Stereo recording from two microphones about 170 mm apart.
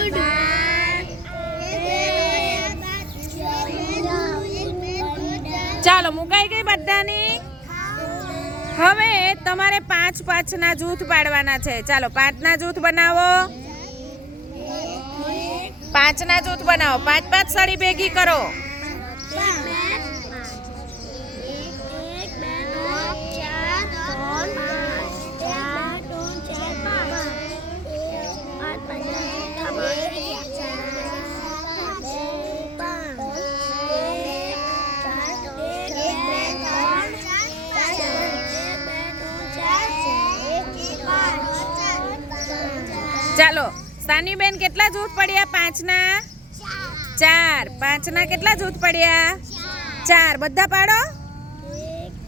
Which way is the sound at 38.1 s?
15° right (ahead or behind).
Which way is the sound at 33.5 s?
50° left (ahead or behind).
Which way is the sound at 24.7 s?
15° left (ahead or behind).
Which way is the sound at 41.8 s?
45° right (ahead or behind).